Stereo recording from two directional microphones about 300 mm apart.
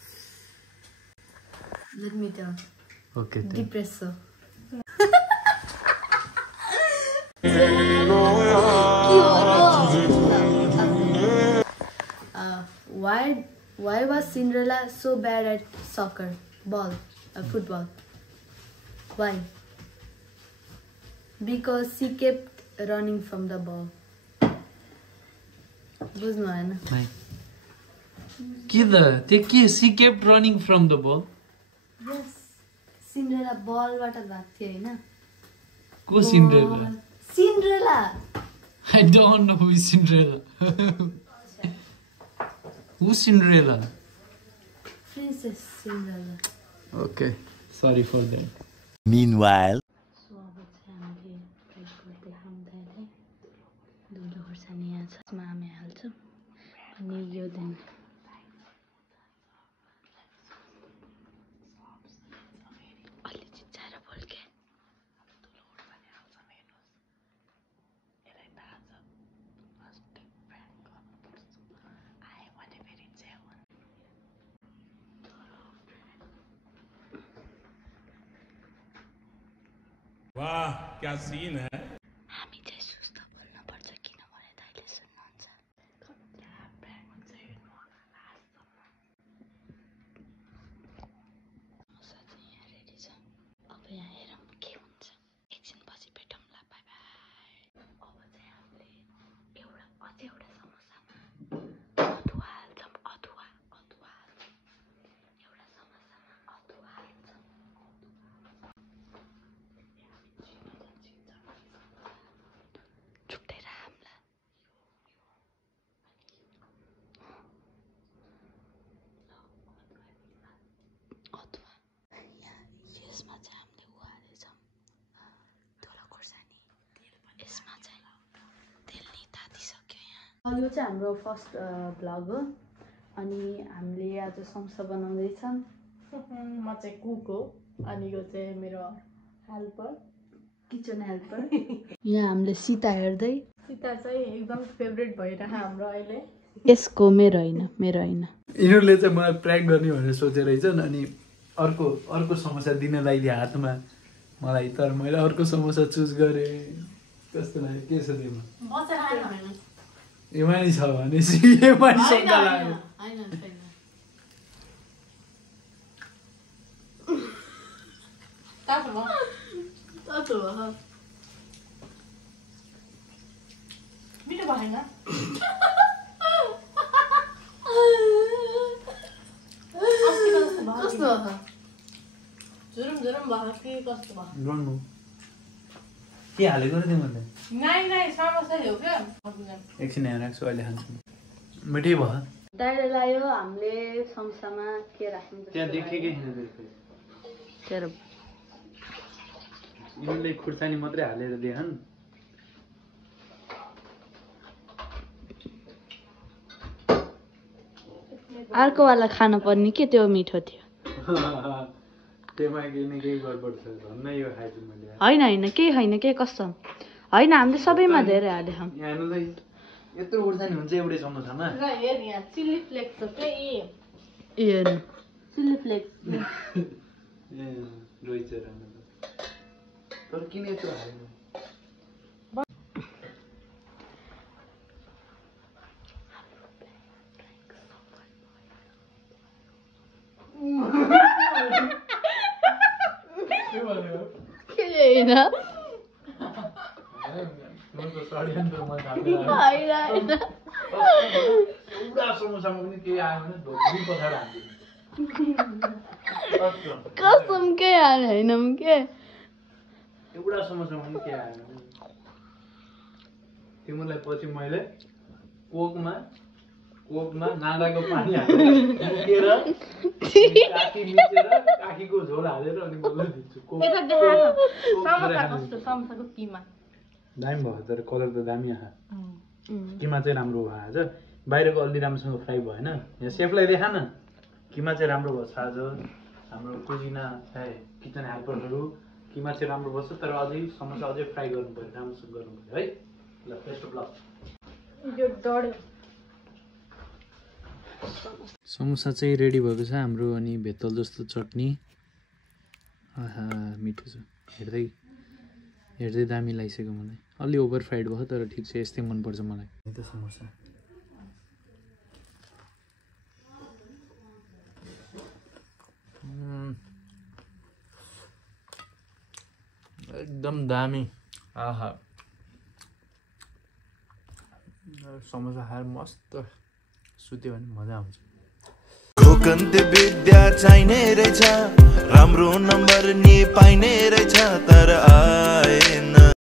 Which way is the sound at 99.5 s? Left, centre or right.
Centre.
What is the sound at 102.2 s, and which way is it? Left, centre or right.
Whispering, centre.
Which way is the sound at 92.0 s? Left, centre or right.
Centre.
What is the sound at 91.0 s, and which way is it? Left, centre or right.
Vehicle, centre.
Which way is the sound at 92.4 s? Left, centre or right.
Centre.